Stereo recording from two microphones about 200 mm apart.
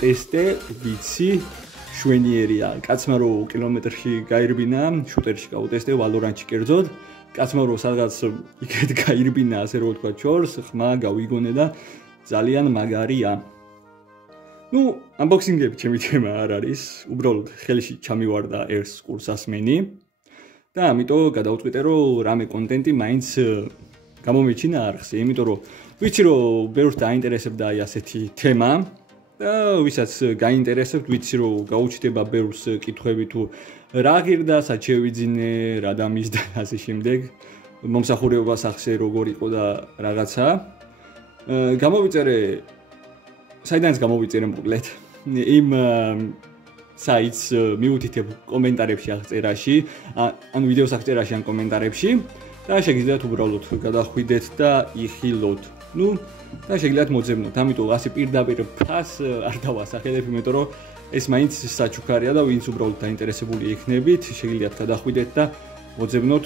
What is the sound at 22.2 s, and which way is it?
Speech, 40° right (ahead or behind).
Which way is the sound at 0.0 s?
40° right (ahead or behind).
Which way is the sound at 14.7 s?
45° right (ahead or behind).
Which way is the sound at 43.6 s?
40° right (ahead or behind).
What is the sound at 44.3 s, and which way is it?
Speech, 40° right (ahead or behind).